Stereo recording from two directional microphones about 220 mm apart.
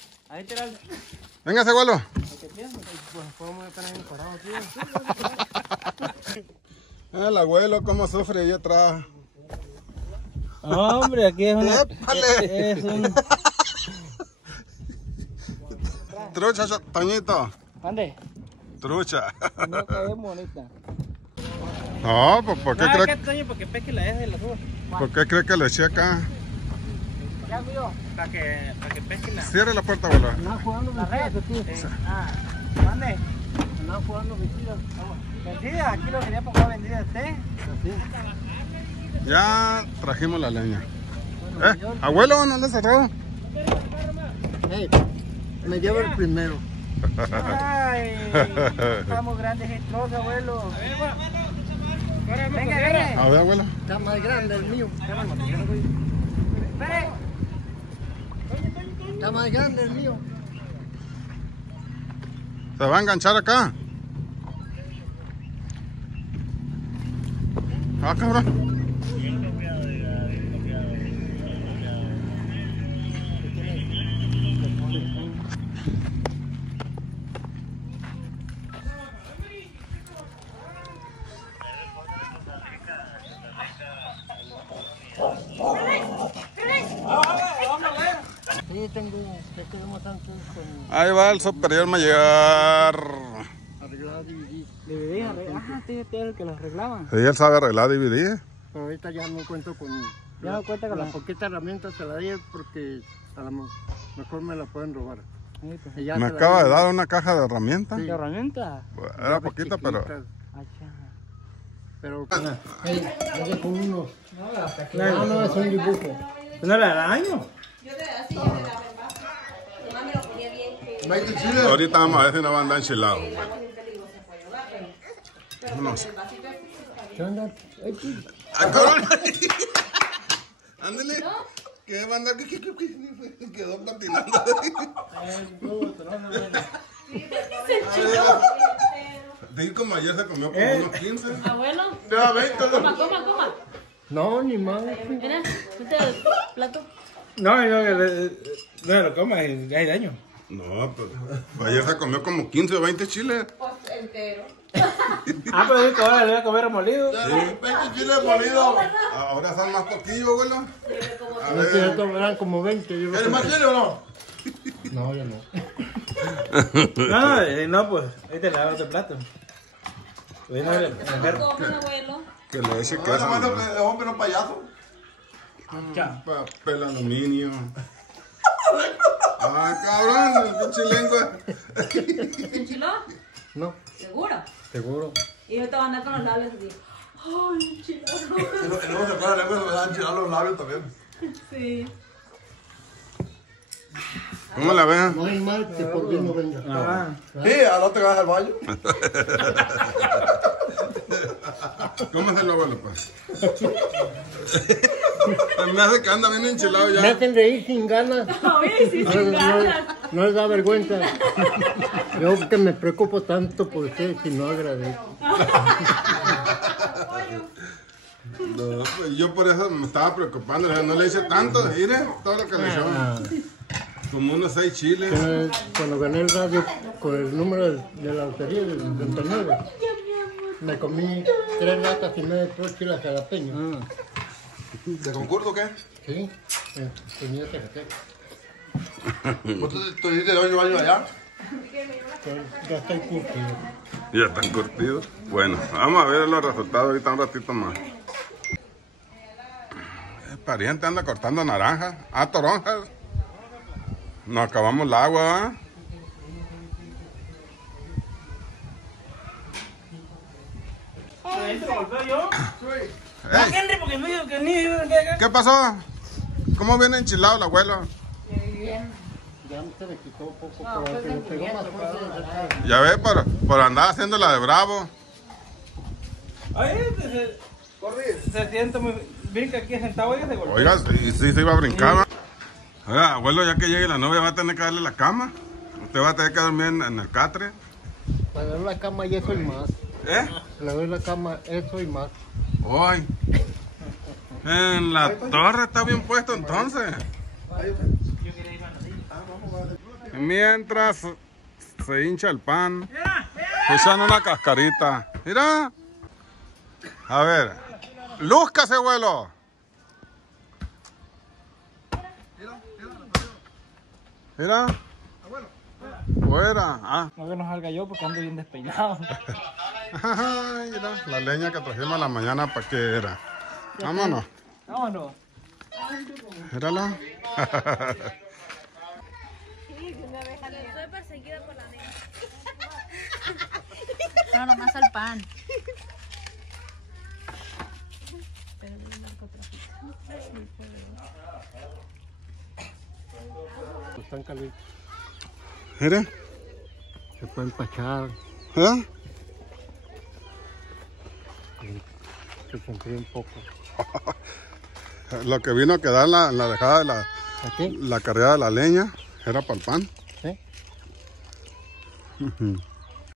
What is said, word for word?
Ahí tira el... Véngase, abuelo. Podemos estar ahí parados aquí. El abuelo cómo sufre ahí atrás. Hombre, aquí es una... ¡Épale! Es un... Trucha, Toñito. ¿Dónde? Trucha. No cae bonita. No, pues ¿por qué cree que... Toño, porque pesque la deja de la suba. ¿Por qué cree que le eché acá? Ya, amigo. Para que, para que pesque la... Cierre la puerta, abuelo. No, jugando vestidas, tío. Sí. Ah, ¿dónde? No, jugando vestidas. ¿Vendidas? Aquí lo quería poner vendida usted. Sí. Ya trajimos la leña. Bueno, eh, yo... abuelo, ¿no le cerró? Hey, me llevo el primero. Ay, estamos grandes gestrosos, abuelo. A ver, abuelo. Venga, venga. A ver, abuelo. Está más grande el mío. Está más grande el mío. ¿Se va a enganchar acá? Ah, cabrón. Sí, tengo, ahí va el superior mayor. Arreglar D V D. ¿D V D? Ajá, sí, este es el que lo arreglaban. Sí, él sabe arreglar D V D. Pero ahorita ya no cuento con... Ya no cuenta con la poquita herramienta, se la di porque a lo mejor me la pueden robar. Me acaba de dar una caja de herramientas. Sí. ¿De herramientas? Era poquita, pero... Pero... Hey, hace con unos... No, no, es un dibujo. ¿No le araño? Yo te así, yo te la repaso. Mamá me lo ponía bien. Ahorita vamos a ver si no va a andar enchilado. No sé. ¿Qué onda? ¡Ay, cabrón! Ándale. ¿Qué va a andar? Quedó patinando. Sí, como ayer se comió como unos quince. Abuelo. Te va a ver todo. Coma, coma, coma. No, ni más. Mira, mete el plato. No, no, no lo comas, hay daño. No, pues ayer se comió como quince o veinte chiles. Pues entero. Ah, pero dijo que ahora le voy a comer molido. Sí, veinte chiles molidos. Ahora son más poquillos, abuelo. A ver. Ya tomarán como veinte. ¿Eres más chile o no? No, yo no. No, eh, no, pues, ahí te lavas el plato. Pues no, abuelo. Que le eche queso. Es hombre, no payaso. Papel aluminio. Ay, cabrón, el pinche lengua. ¿Se enchiló? No. ¿Seguro? Seguro. Y yo te voy a andar con los labios así. Ay, enchilado. Y luego se para la lengua, se me dan enchilados los labios también. Sí. ¿Cómo la ven? No hay mal que por bien no venga. Ah. Sí, ahora te vas al baño. ¿Cómo es el abuelo, pues? Me hace que anda bien enchilado ya. Me hacen reír sin ganas. Oye, sí, sin ganas. No, no les da vergüenza. Yo que me preocupo tanto por ustedes y no agradezco. No, pues yo por eso me estaba preocupando. No le hice tanto, mire, todo lo que le echó. Como unos seis chiles. Cuando gané el radio con el número de la lotería del setenta y nueve, me comí tres latas y medio de chiles jalapeños. Mm. ¿De concurso o qué? Sí, tenía Zacatecas. ¿Vosotros te dijiste de ocho años allá? Ya están curtidos. Ya están curtidos. Bueno, vamos a ver los resultados ahorita un ratito más. El pariente anda cortando naranjas. Ah, toronjas. Nos acabamos el agua, ¿eh? yo? Hey. Henry, porque me dijo que el niño... ¿Qué pasó? ¿Cómo viene enchilado el abuelo? Bien. Ya se le quitó un poco, no, pero se le pegó más fuerte. Ya ve, por, por andar haciendo la de bravo. Ay, se, se, corre, se siente muy... Brinca aquí sentado y se golpea. Oiga, sí, sí se iba a brincar. Sí. Oiga, abuelo, ya que llegue la novia va a tener que darle la cama. Usted va a tener que dormir en, en el catre. Para dar la cama y eso y más. ¿Eh? Le doy la cama, eso y más. Ay. En la torre está bien puesto entonces. Mientras se hincha el pan, echan una cascarita. Mira. A ver. Lúzcase, abuelo. Mira. Fuera. Ah. No que no salga yo porque ando bien despeinado. Mira, la leña que trajimos a la mañana, ¿para qué era? Vámonos. Vámonos. Mírala. Estoy perseguida por la leña. No, nomás al pan. Están calientes. ¿Mira? Se pueden empachar. ¿Eh? Se enfría un poco. Lo que vino a quedar la, la dejada de la, la carrera de la leña era para el pan. ¿Sí?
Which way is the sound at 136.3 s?
20° right (ahead or behind).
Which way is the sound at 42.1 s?
5° right (ahead or behind).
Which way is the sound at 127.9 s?
30° right (ahead or behind).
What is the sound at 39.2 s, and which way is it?
Speech, 10° left (ahead or behind).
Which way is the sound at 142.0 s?
10° left (ahead or behind).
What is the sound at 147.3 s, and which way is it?
A man's voice, 5° left (ahead or behind).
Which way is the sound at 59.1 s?
50° left (ahead or behind).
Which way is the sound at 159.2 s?
20° right (ahead or behind).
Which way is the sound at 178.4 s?
10° left (ahead or behind).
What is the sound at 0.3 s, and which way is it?
Speech, 5° left (ahead or behind).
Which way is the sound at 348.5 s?
15° right (ahead or behind).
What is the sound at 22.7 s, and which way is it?
Speech, centre (ahead or behind).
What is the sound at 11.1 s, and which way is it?
Speech, centre (ahead or behind).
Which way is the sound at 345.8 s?
10° right (ahead or behind).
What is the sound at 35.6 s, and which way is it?
Speech, centre (ahead or behind).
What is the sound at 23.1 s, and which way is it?
Speech, 40° left (ahead or behind).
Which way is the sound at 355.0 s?
20° right (ahead or behind).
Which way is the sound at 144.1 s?
5° right (ahead or behind).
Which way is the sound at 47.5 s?
10° right (ahead or behind).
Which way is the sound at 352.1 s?
5° right (ahead or behind).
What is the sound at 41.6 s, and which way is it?
Speech, 10° left (ahead or behind).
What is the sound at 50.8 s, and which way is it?
Vehicle, 30° right (ahead or behind).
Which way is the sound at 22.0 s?
Centre (ahead or behind).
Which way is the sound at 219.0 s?
25° right (ahead or behind).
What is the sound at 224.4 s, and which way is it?
Speech, 25° right (ahead or behind).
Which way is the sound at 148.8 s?
40° left (ahead or behind).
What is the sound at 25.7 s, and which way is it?
Speech, 15° left (ahead or behind).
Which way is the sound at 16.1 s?
Centre (ahead or behind).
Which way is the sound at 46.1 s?
5° left (ahead or behind).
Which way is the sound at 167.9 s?
30° left (ahead or behind).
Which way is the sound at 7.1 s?
25° left (ahead or behind).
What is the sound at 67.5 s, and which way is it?
Vehicle, centre (ahead or behind).